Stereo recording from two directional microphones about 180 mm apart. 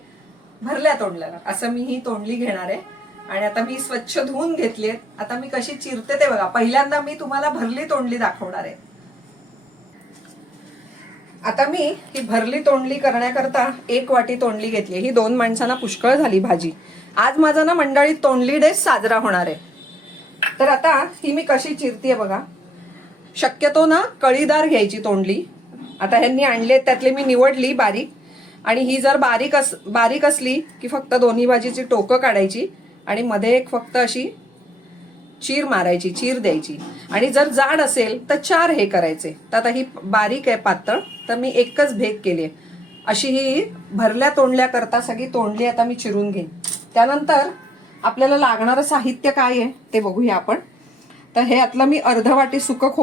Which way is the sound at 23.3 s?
5° left (ahead or behind).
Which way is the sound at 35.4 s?
Centre (ahead or behind).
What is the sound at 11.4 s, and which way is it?
A woman's voice, centre (ahead or behind).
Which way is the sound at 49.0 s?
40° left (ahead or behind).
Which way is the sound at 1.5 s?
5° right (ahead or behind).